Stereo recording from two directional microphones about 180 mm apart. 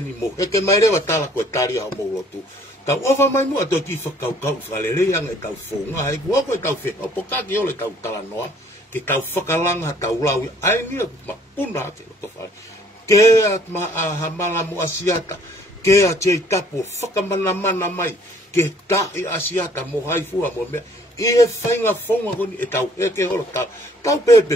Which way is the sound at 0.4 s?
15° left (ahead or behind).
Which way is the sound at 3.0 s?
15° left (ahead or behind).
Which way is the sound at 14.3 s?
15° left (ahead or behind).